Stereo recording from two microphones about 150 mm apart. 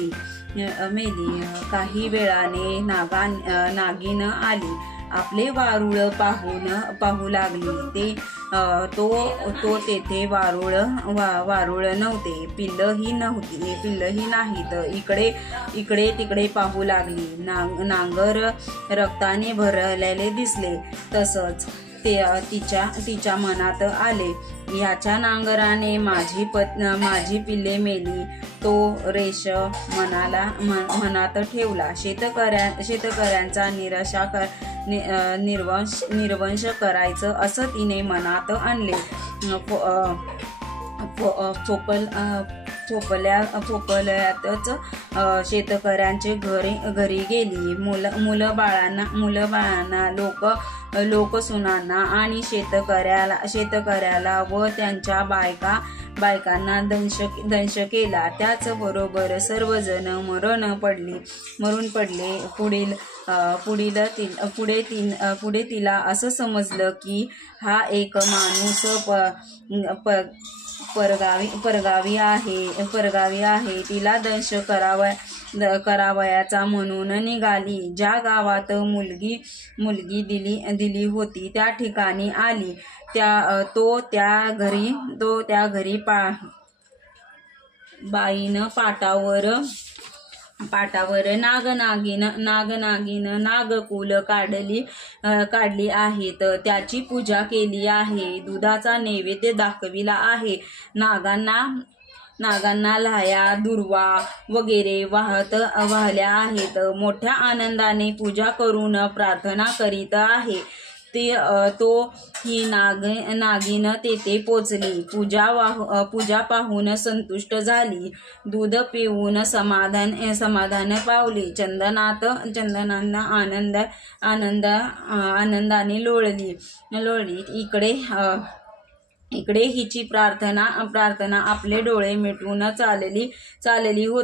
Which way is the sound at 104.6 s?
35° right (ahead or behind).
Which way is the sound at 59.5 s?
25° right (ahead or behind).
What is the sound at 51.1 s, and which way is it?
Speech, 25° right (ahead or behind).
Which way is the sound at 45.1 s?
25° right (ahead or behind).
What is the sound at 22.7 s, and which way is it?
A woman's voice, 25° right (ahead or behind).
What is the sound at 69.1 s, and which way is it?
Speech, 25° right (ahead or behind).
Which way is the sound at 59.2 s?
Centre (ahead or behind).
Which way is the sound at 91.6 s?
30° right (ahead or behind).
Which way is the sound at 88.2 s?
25° right (ahead or behind).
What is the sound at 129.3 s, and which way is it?
Speech, 30° right (ahead or behind).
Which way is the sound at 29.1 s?
25° right (ahead or behind).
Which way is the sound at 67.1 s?
20° right (ahead or behind).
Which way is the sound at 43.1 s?
25° right (ahead or behind).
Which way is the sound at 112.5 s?
35° right (ahead or behind).